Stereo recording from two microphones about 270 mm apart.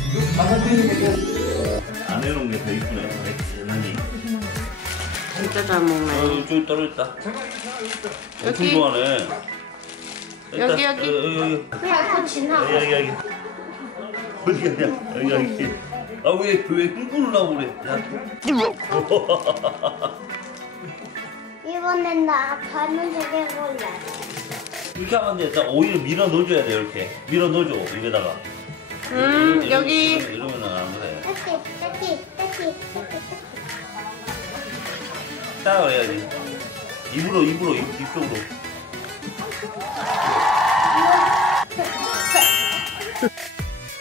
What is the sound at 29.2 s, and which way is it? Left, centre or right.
Speech, centre.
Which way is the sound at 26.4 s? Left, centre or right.
Centre.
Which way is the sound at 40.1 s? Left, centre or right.
Centre.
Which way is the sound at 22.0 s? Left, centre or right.
Centre.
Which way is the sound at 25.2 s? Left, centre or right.
Right.